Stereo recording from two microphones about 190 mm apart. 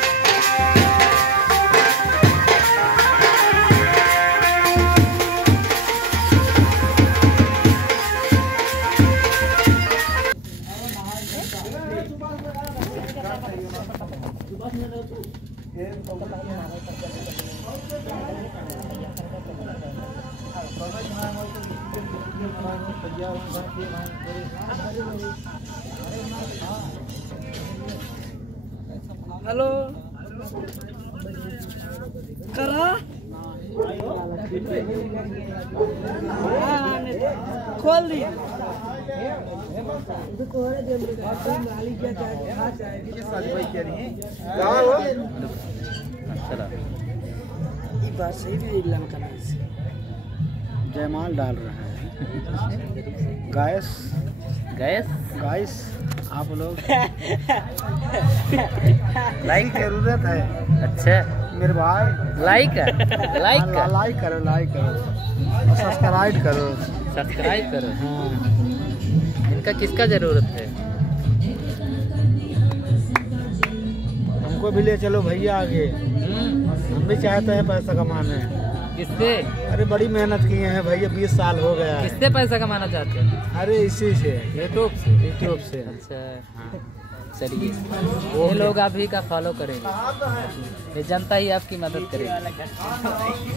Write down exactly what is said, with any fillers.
Halo. Kara? खोल दी बात सही भी लंका जयमाल डाल रहा है गैस गैस गाइस आप लोग लाइक जरूरत है। अच्छा मेरे भाई लाइक लाइक लाइक करो लाइक करो सब्सक्राइब करो सब्सक्राइब करो। हाँ इनका किसका जरूरत है? हमको भी ले चलो भैया आगे। हम भी चाहते हैं पैसा कमाने। किससे? अरे बड़ी मेहनत किए हैं भैया, बीस साल हो गया है। किससे पैसा कमाना चाहते हैं? अरे इसी से यूट्यूब से यूट्यूब से। अच्छा हाँ चलिए वो लोग आप ही का फॉलो करेंगे, ये जनता ही आपकी मदद करेगी।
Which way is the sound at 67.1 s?
10° left (ahead or behind).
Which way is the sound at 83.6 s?
Centre (ahead or behind).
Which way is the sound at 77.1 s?
5° left (ahead or behind).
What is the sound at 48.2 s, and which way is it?
Speech, 15° right (ahead or behind).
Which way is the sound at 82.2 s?
10° left (ahead or behind).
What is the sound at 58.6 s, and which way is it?
Speech, 20° right (ahead or behind).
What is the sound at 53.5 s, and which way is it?
Speech, centre (ahead or behind).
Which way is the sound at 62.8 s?
5° right (ahead or behind).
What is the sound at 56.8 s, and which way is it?
A woman's voice, 30° right (ahead or behind).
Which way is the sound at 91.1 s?
15° left (ahead or behind).